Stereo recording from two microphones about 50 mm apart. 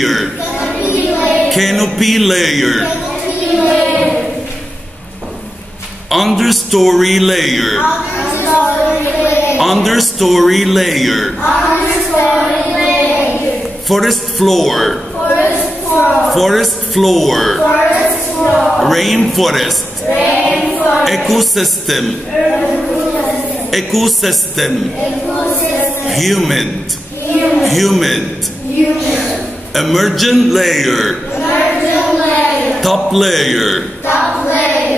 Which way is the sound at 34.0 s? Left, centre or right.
Left.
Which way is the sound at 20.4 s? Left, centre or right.
Centre.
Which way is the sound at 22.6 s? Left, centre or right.
Centre.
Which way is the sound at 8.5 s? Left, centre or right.
Left.